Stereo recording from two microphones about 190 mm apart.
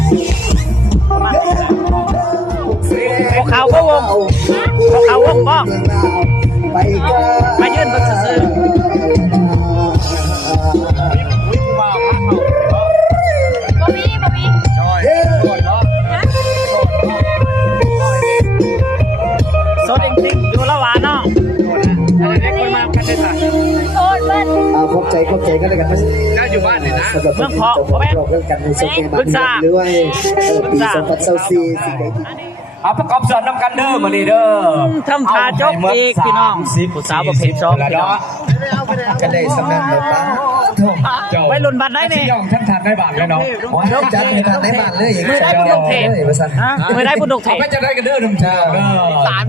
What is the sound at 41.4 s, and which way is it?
A man's voice, 15° right (ahead or behind).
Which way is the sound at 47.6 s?
60° right (ahead or behind).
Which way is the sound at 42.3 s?
60° right (ahead or behind).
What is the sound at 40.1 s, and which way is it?
Speech, 60° right (ahead or behind).